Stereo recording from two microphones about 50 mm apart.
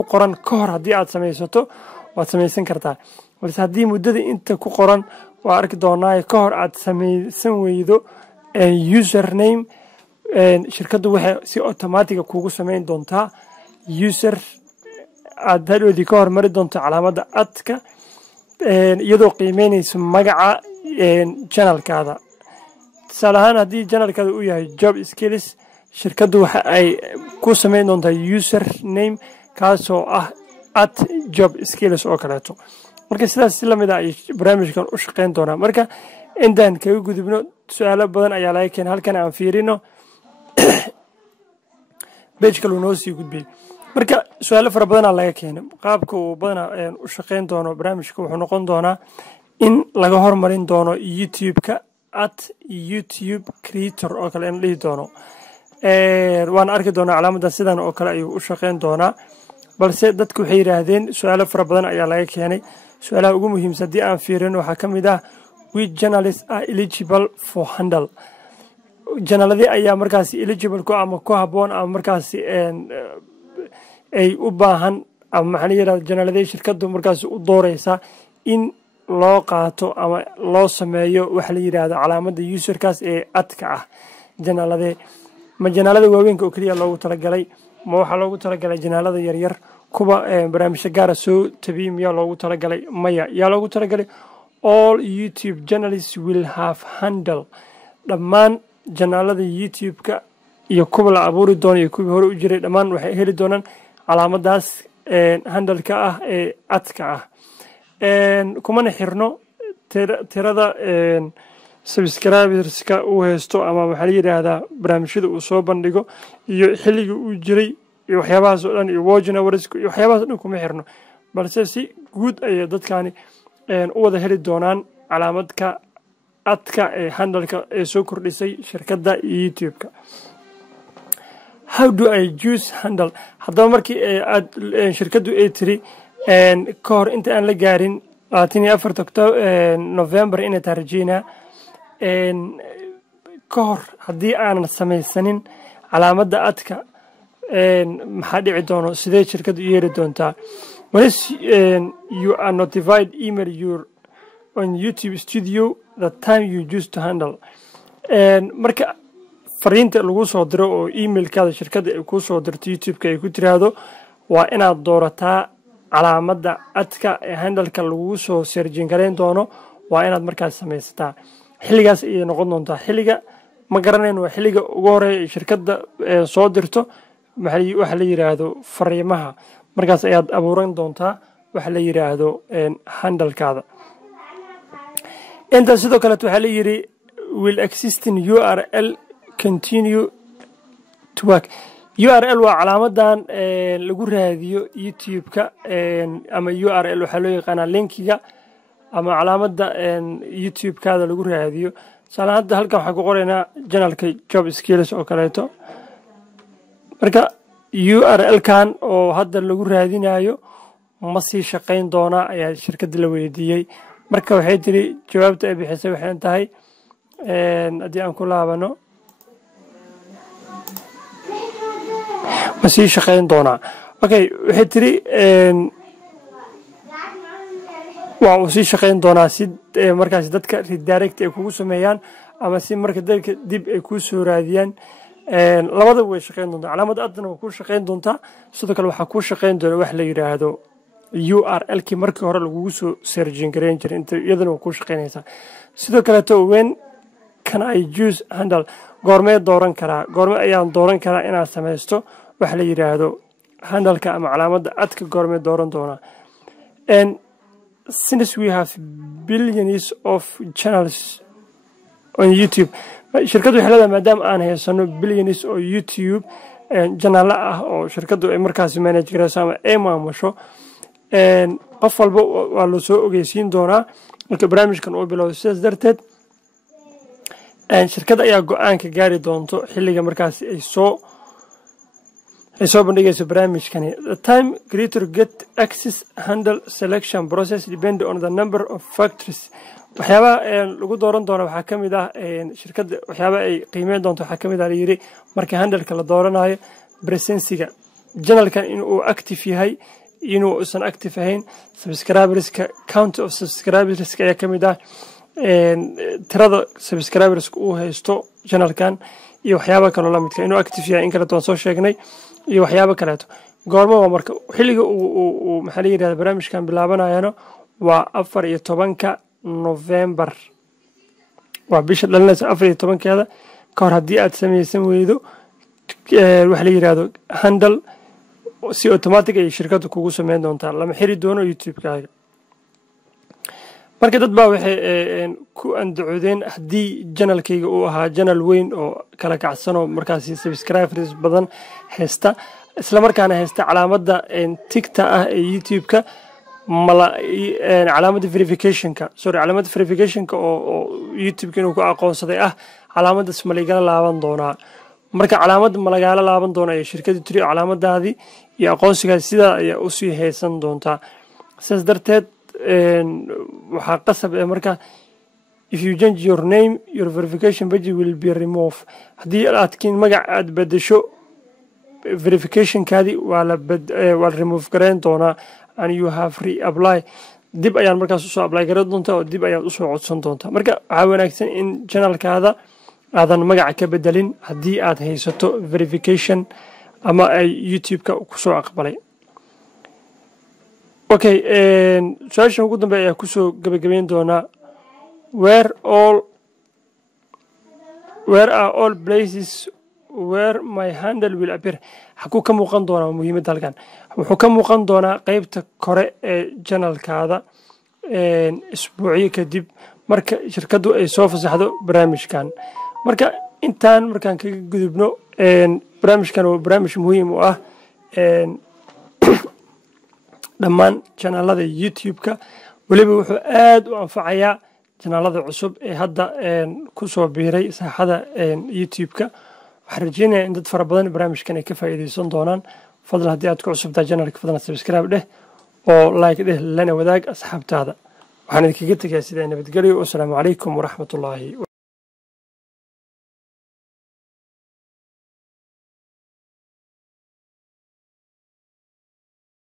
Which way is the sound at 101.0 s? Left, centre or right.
Left.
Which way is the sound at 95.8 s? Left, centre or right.
Left.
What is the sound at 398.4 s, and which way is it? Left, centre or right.
Speech, centre.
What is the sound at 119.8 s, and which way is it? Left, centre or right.
Speech, left.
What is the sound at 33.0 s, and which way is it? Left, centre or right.
Speech, left.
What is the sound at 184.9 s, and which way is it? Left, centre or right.
A woman's voice, left.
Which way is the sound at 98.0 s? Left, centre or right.
Left.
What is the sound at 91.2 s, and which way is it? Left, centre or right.
Speech, centre.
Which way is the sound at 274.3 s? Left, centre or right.
Centre.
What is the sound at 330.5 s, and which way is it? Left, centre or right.
A man's voice, left.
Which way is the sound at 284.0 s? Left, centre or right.
Left.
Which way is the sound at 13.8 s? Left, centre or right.
Left.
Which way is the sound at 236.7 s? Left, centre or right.
Left.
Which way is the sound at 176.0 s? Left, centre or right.
Centre.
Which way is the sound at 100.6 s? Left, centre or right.
Left.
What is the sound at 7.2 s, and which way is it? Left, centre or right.
Speech, left.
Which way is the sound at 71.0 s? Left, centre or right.
Left.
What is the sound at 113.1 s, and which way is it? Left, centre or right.
A man's voice, centre.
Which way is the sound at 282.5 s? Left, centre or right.
Left.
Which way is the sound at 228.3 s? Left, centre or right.
Left.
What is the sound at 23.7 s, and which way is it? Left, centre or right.
Speech, left.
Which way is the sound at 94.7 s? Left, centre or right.
Left.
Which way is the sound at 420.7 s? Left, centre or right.
Centre.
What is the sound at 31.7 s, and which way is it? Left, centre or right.
Speech, left.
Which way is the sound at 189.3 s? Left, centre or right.
Left.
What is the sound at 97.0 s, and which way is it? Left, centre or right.
Speech, left.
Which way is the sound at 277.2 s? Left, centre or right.
Left.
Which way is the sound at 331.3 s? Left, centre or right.
Left.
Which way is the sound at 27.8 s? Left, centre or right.
Left.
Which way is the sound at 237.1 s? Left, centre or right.
Centre.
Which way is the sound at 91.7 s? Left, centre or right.
Centre.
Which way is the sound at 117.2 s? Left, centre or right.
Centre.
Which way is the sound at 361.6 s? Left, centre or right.
Left.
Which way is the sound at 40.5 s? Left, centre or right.
Left.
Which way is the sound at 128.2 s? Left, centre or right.
Left.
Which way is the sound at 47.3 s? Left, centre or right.
Left.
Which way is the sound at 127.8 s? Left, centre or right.
Centre.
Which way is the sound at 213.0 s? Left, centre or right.
Left.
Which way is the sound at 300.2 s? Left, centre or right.
Centre.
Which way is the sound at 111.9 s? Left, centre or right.
Left.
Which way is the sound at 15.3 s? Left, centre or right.
Left.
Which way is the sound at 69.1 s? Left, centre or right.
Left.